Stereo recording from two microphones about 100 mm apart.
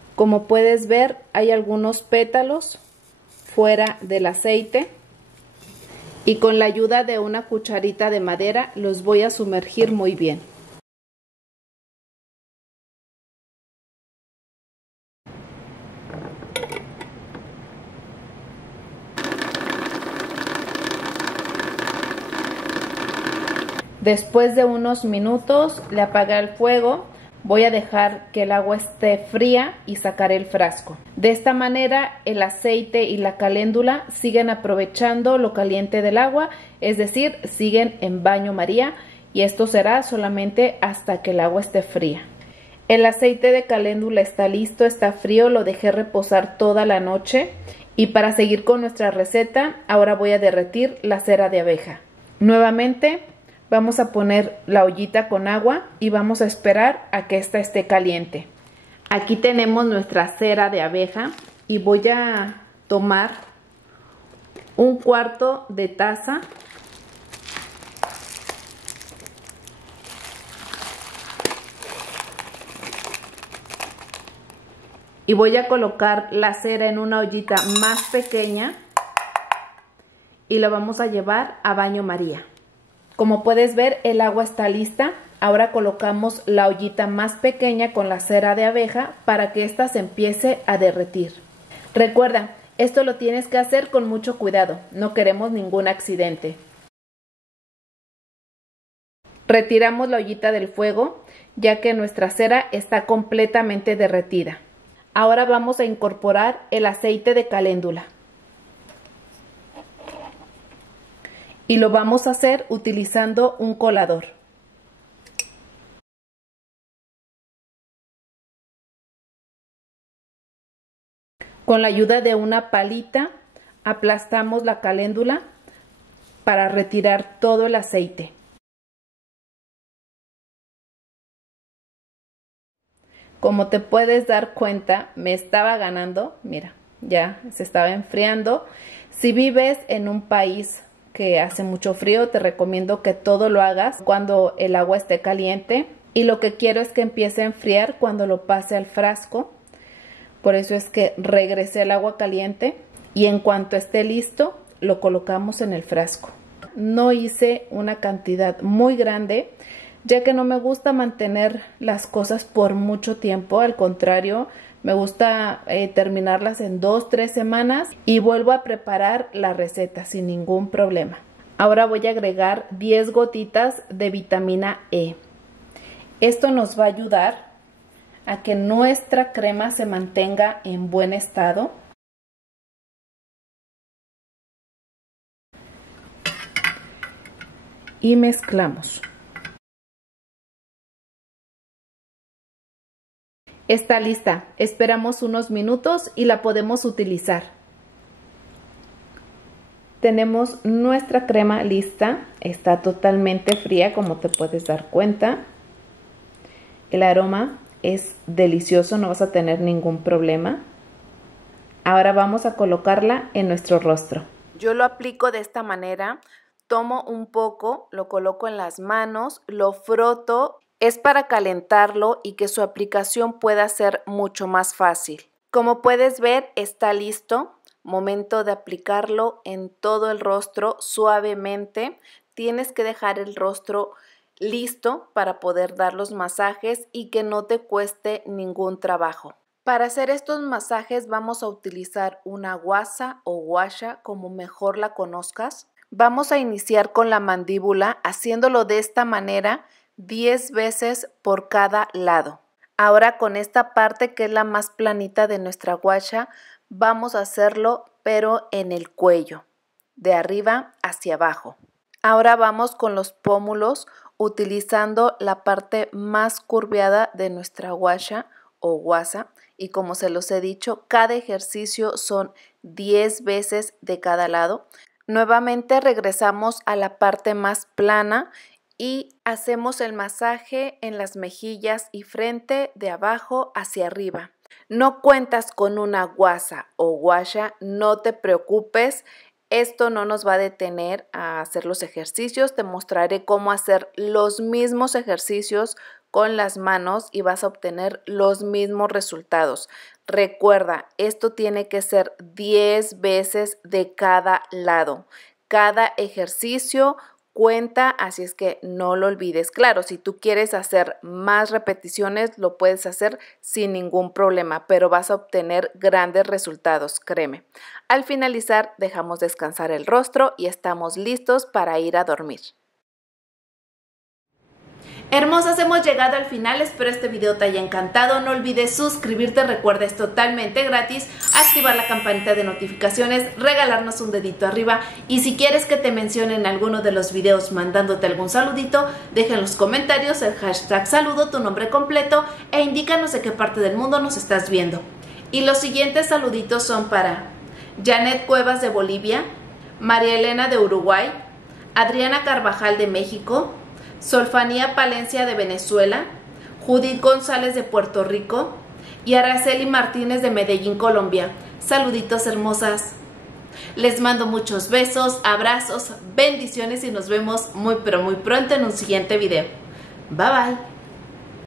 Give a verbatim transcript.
Como puedes ver, hay algunos pétalos fuera del aceite y con la ayuda de una cucharita de madera los voy a sumergir muy bien. Después de unos minutos le apagué el fuego, voy a dejar que el agua esté fría y sacaré el frasco. De esta manera el aceite y la caléndula siguen aprovechando lo caliente del agua, es decir, siguen en baño María, y esto será solamente hasta que el agua esté fría. El aceite de caléndula está listo, está frío, lo dejé reposar toda la noche y para seguir con nuestra receta ahora voy a derretir la cera de abeja. Nuevamente vamos a poner la ollita con agua y vamos a esperar a que esta esté caliente. Aquí tenemos nuestra cera de abeja y voy a tomar un cuarto de taza y voy a colocar la cera en una ollita más pequeña y la vamos a llevar a baño María. Como puedes ver, el agua está lista. Ahora colocamos la ollita más pequeña con la cera de abeja para que ésta se empiece a derretir. Recuerda, esto lo tienes que hacer con mucho cuidado, no queremos ningún accidente. Retiramos la ollita del fuego, ya que nuestra cera está completamente derretida. Ahora vamos a incorporar el aceite de caléndula. Y lo vamos a hacer utilizando un colador. Con la ayuda de una palita aplastamos la caléndula para retirar todo el aceite. Como te puedes dar cuenta, me estaba ganando, mira, ya se estaba enfriando. Si vives en un país que hace mucho frío, te recomiendo que todo lo hagas cuando el agua esté caliente y lo que quiero es que empiece a enfriar cuando lo pase al frasco. Por eso es que regresé al agua caliente y en cuanto esté listo lo colocamos en el frasco. No hice una cantidad muy grande ya que no me gusta mantener las cosas por mucho tiempo, al contrario, me gusta eh, terminarlas en dos, tres semanas y vuelvo a preparar la receta sin ningún problema. Ahora voy a agregar diez gotitas de vitamina E. Esto nos va a ayudar a que nuestra crema se mantenga en buen estado. Y mezclamos. Está lista. Esperamos unos minutos y la podemos utilizar. Tenemos nuestra crema lista. Está totalmente fría, como te puedes dar cuenta. El aroma es delicioso, no vas a tener ningún problema. Ahora vamos a colocarla en nuestro rostro. Yo lo aplico de esta manera. Tomo un poco, lo coloco en las manos, lo froto. Es para calentarlo y que su aplicación pueda ser mucho más fácil. Como puedes ver, está listo. Momento de aplicarlo en todo el rostro suavemente. Tienes que dejar el rostro listo para poder dar los masajes y que no te cueste ningún trabajo. Para hacer estos masajes vamos a utilizar una guasa o guasha, como mejor la conozcas. Vamos a iniciar con la mandíbula haciéndolo de esta manera diez veces por cada lado. Ahora con esta parte que es la más planita de nuestra guasha, vamos a hacerlo pero en el cuello, de arriba hacia abajo. Ahora vamos con los pómulos utilizando la parte más curveada de nuestra guasha o guasa. Y como se los he dicho, cada ejercicio son diez veces de cada lado. Nuevamente regresamos a la parte más plana y hacemos el masaje en las mejillas y frente de abajo hacia arriba. No cuentas con una guasa o guasha, no te preocupes. Esto no nos va a detener a hacer los ejercicios. Te mostraré cómo hacer los mismos ejercicios con las manos y vas a obtener los mismos resultados. Recuerda, esto tiene que ser diez veces de cada lado. Cada ejercicio cuenta, así es que no lo olvides. Claro, si tú quieres hacer más repeticiones, lo puedes hacer sin ningún problema, pero vas a obtener grandes resultados, créeme. Al finalizar, dejamos descansar el rostro y estamos listos para ir a dormir. Hermosas, hemos llegado al final, espero este video te haya encantado, no olvides suscribirte, recuerda es totalmente gratis, activar la campanita de notificaciones, regalarnos un dedito arriba y si quieres que te mencione en alguno de los videos mandándote algún saludito, deja en los comentarios el hashtag saludo, tu nombre completo e indícanos de qué parte del mundo nos estás viendo. Y los siguientes saluditos son para Janet Cuevas de Bolivia, María Elena de Uruguay, Adriana Carvajal de México, Solfanía Palencia de Venezuela, Judith González de Puerto Rico y Araceli Martínez de Medellín, Colombia. Saluditos hermosas. Les mando muchos besos, abrazos, bendiciones y nos vemos muy pero muy pronto en un siguiente video. Bye bye.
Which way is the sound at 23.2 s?
Centre (ahead or behind).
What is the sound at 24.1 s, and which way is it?
A woman's voice, 15° left (ahead or behind).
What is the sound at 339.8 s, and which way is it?
A woman's voice, centre (ahead or behind).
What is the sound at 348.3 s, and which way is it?
A woman's voice, 5° left (ahead or behind).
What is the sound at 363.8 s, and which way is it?
A woman's voice, 5° left (ahead or behind).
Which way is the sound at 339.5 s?
15° left (ahead or behind).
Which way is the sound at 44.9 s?
15° left (ahead or behind).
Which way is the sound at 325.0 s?
5° left (ahead or behind).